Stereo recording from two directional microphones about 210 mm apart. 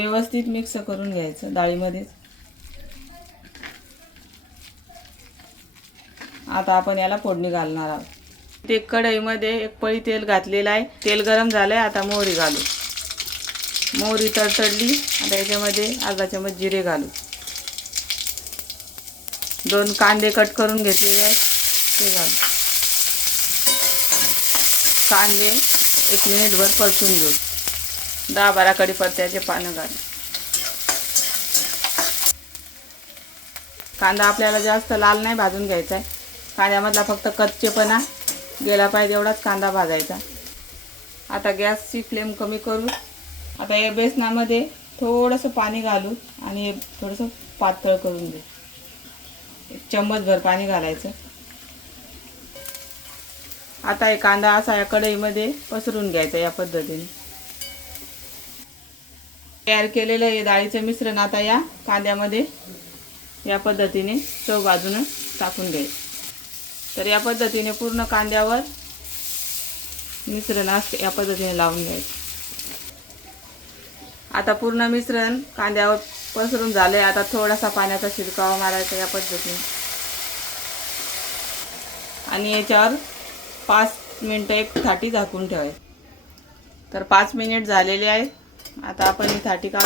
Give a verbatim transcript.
व्यवस्थित मिक्स करून घ्यायचं डाळीमध्ये. आता आपण याला फोडणी घालणार आहोत. ते कढईमध्ये एक पळी तेल घातलेलं आहे. तेल गरम झालंय. आता मोहरी घालू. मोहरी तडतडली. आता याच्यामध्ये अर्धा चमच जिरे घालू. दोन कांदे कट करून घेतलेले आहेत ते घालू. कांदे एक मिनिटभर परतून घेऊ. दहा बारा कढीपत्त्याचे पानं घालू. कांदा आपल्याला जास्त लाल नाही भाजून घ्यायचा आहे. कांद्यामधला फक्त कच्चेपणा गेला पाहिजे एवढाच कांदा भाजायचा. आता गॅसची फ्लेम कमी करू. आता या बेसनामध्ये थोडंसं पाणी घालू आणि थोडंसं पातळ करून घेऊ. एक चम्मचभर पाणी घालायचं. आता हे कांदा असा या कढईमध्ये पसरून घ्यायचा या पद्धतीने. तयार केलेलं हे डाळीचं मिश्रण आता या कांद्यामध्ये या पद्धतीने चव बाजूने टाकून घ्यायचं. तर या पद्धतीने पूर्ण कांद्यावर मिश्रण या पद्धतीने लावून घ्यायचं. आता पूर्ण मिश्रण कांद्यावर पसरून झाले. आता थोडासा पाण्याचा शिरकावा मारायचा या पद्धतीने आणि याच्यावर पाच मिनटं एक थाटी झाकून ठेवायची. तर पाच मिनिट झालेले आहेत. आता आपण ही थाटी काढ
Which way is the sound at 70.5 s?
30° left (ahead or behind).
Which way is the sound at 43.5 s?
25° left (ahead or behind).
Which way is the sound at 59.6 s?
35° left (ahead or behind).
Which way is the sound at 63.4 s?
35° left (ahead or behind).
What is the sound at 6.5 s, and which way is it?
Speech, 20° left (ahead or behind).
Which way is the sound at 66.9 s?
25° left (ahead or behind).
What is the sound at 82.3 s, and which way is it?
Speech, 30° left (ahead or behind).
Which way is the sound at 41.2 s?
5° left (ahead or behind).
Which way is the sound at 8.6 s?
Centre (ahead or behind).